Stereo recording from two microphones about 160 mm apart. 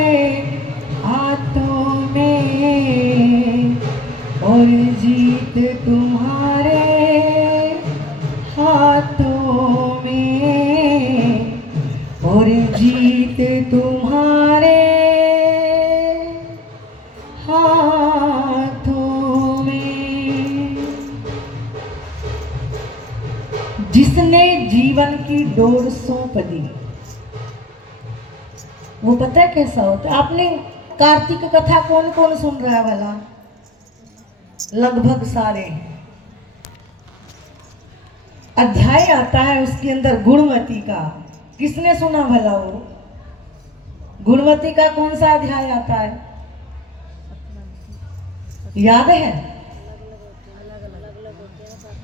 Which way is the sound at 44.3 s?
55° right (ahead or behind).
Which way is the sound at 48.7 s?
50° right (ahead or behind).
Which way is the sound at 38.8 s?
60° right (ahead or behind).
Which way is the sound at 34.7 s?
60° right (ahead or behind).